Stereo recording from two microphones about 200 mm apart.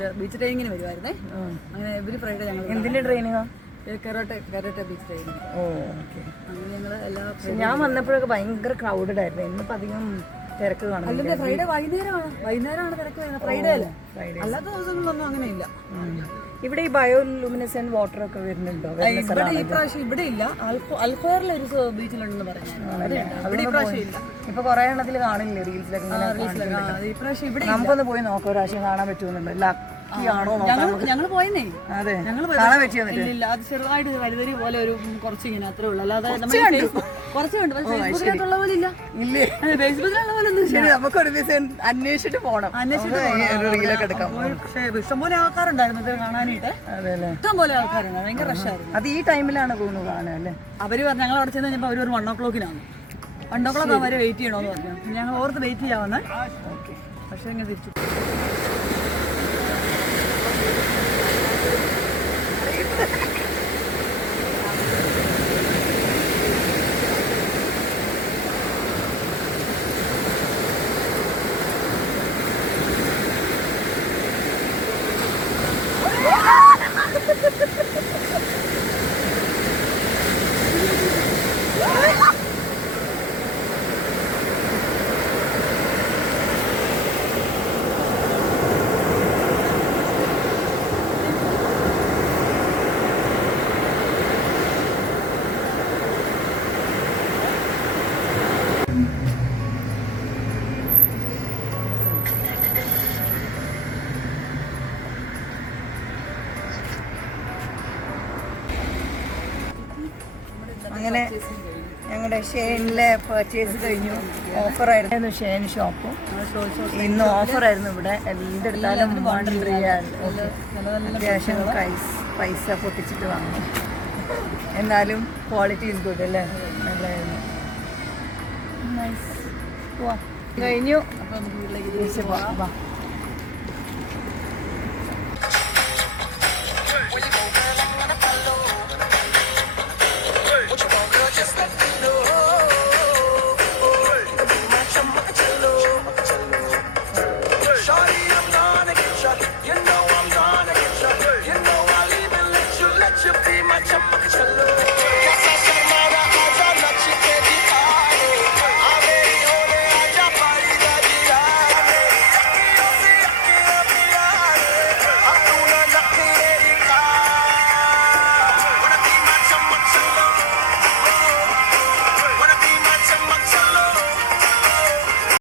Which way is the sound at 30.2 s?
15° right (ahead or behind).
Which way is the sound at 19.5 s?
15° left (ahead or behind).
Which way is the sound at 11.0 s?
10° left (ahead or behind).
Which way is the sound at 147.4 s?
35° left (ahead or behind).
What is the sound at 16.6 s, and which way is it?
Speech, 10° right (ahead or behind).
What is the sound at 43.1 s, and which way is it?
Speech, centre (ahead or behind).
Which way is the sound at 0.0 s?
15° left (ahead or behind).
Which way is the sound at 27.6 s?
5° right (ahead or behind).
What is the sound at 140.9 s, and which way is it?
Music, 40° left (ahead or behind).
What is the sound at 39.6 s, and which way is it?
Speech, 5° left (ahead or behind).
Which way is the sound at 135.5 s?
65° left (ahead or behind).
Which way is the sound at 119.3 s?
15° left (ahead or behind).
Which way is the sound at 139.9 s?
65° left (ahead or behind).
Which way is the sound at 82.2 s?
20° right (ahead or behind).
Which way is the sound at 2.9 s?
10° right (ahead or behind).